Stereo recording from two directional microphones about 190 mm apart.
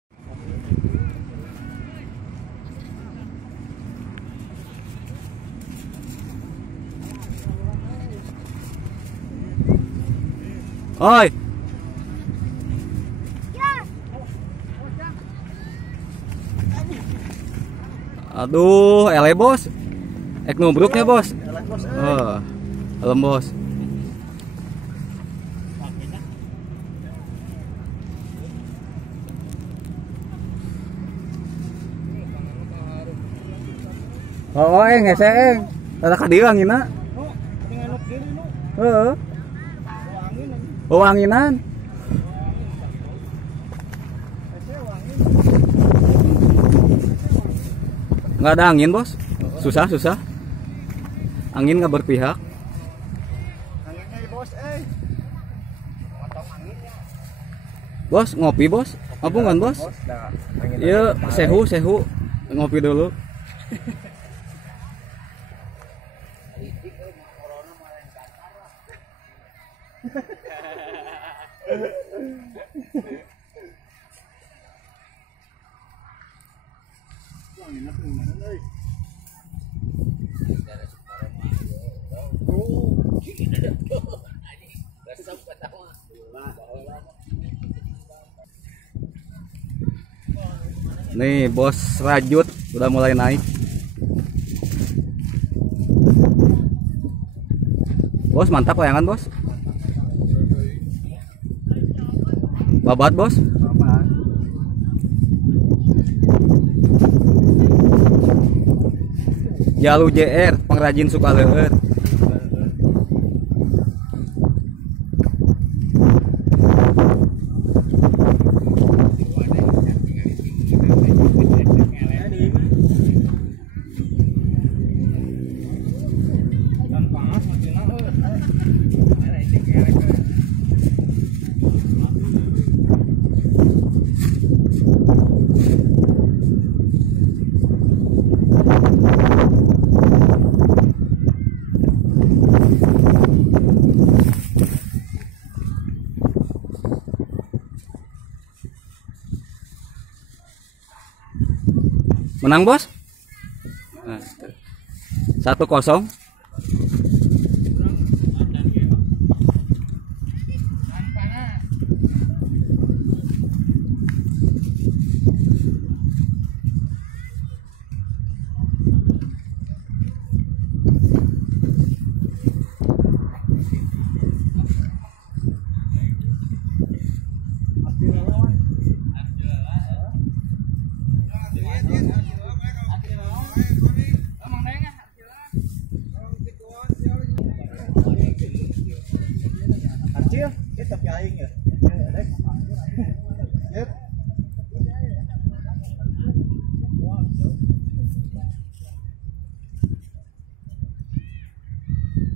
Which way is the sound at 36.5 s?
15° right (ahead or behind).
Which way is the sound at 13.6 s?
5° right (ahead or behind).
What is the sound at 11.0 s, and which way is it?
Speech, centre (ahead or behind).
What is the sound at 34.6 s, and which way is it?
Speech, 15° right (ahead or behind).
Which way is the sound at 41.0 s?
15° right (ahead or behind).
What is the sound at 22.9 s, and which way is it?
Speech, centre (ahead or behind).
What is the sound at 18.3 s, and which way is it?
Speech, centre (ahead or behind).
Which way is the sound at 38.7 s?
15° right (ahead or behind).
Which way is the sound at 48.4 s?
5° left (ahead or behind).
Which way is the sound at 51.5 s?
Centre (ahead or behind).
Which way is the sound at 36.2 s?
Centre (ahead or behind).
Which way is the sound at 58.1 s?
Centre (ahead or behind).